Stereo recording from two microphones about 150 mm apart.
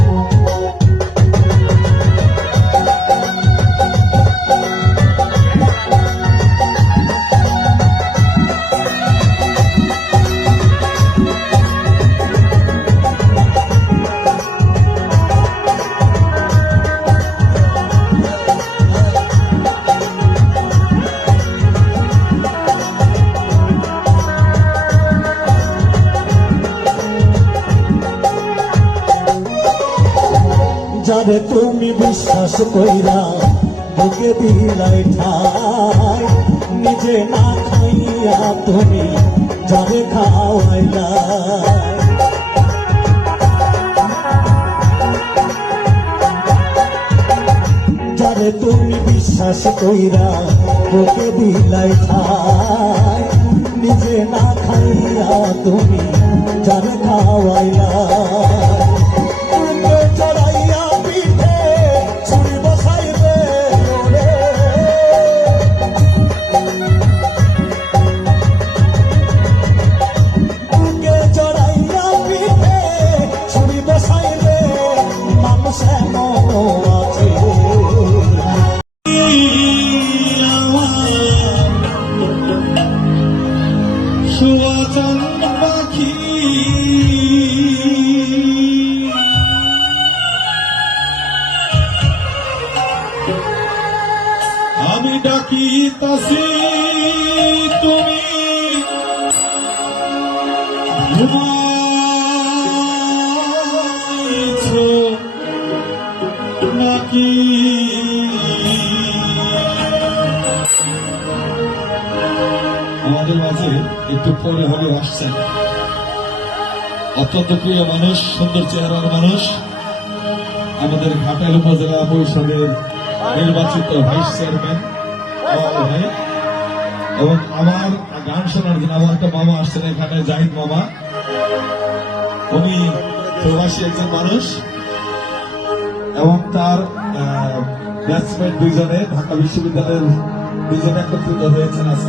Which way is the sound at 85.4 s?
60° left (ahead or behind).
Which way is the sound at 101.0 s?
60° left (ahead or behind).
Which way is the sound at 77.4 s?
20° left (ahead or behind).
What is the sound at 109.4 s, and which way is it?
Music, 60° left (ahead or behind).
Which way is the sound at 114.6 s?
70° left (ahead or behind).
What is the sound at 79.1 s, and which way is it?
Music, 60° left (ahead or behind).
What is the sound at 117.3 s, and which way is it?
A man's voice, 55° left (ahead or behind).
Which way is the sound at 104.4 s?
65° left (ahead or behind).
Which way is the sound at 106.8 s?
65° left (ahead or behind).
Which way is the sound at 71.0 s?
25° left (ahead or behind).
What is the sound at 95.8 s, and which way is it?
Music, 60° left (ahead or behind).